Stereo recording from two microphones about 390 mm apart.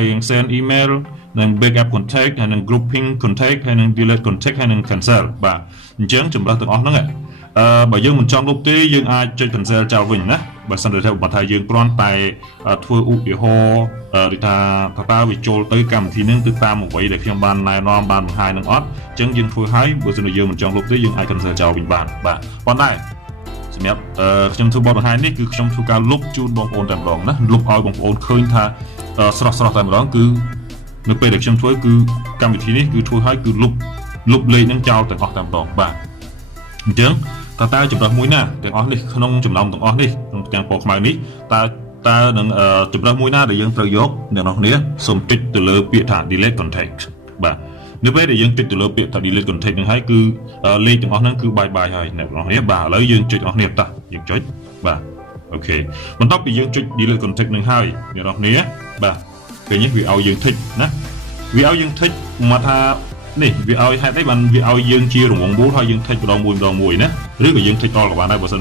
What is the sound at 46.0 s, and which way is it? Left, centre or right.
Speech, centre.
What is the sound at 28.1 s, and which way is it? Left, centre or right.
Speech, centre.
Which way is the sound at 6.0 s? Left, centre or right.
Centre.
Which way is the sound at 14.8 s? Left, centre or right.
Centre.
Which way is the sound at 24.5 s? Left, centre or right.
Centre.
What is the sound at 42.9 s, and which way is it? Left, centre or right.
Speech, centre.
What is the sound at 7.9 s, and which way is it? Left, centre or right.
A man's voice, centre.